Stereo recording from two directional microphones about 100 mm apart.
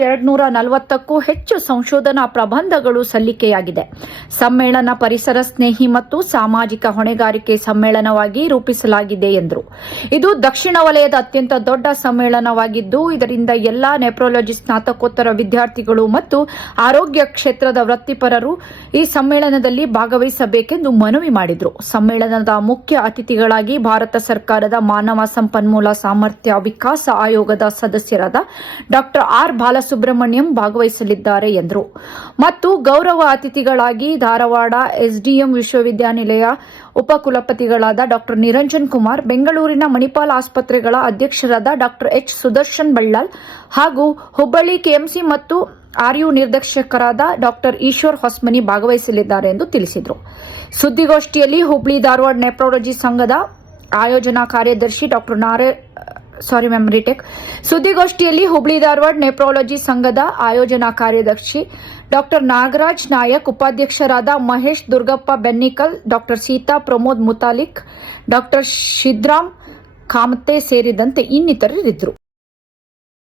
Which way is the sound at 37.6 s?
40° right (ahead or behind).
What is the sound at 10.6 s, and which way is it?
A woman's voice, 40° right (ahead or behind).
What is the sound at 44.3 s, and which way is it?
A woman's voice, 20° right (ahead or behind).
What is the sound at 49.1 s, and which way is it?
A woman's voice, 50° right (ahead or behind).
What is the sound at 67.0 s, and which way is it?
Speech, 30° right (ahead or behind).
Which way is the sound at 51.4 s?
45° right (ahead or behind).